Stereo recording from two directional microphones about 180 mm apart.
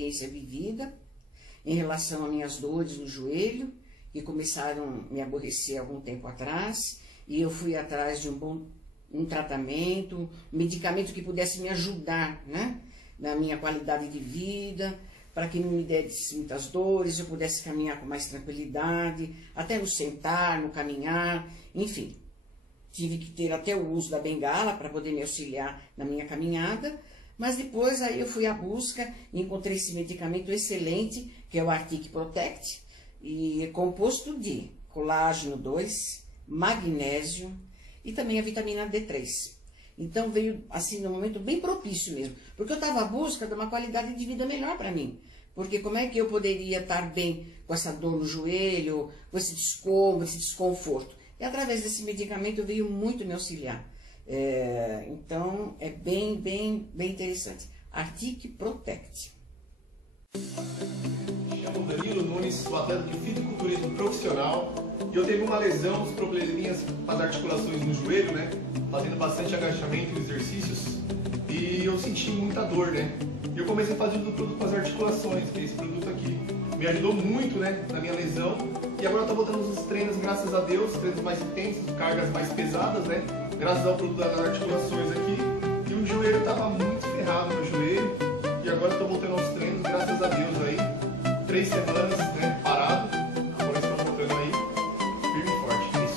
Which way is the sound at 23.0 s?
25° right (ahead or behind).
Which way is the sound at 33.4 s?
25° right (ahead or behind).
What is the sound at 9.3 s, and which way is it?
A man's voice, 25° right (ahead or behind).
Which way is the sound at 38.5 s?
25° right (ahead or behind).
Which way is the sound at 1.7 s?
25° right (ahead or behind).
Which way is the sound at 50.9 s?
25° right (ahead or behind).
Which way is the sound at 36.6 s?
20° right (ahead or behind).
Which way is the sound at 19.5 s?
25° right (ahead or behind).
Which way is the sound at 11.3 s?
25° right (ahead or behind).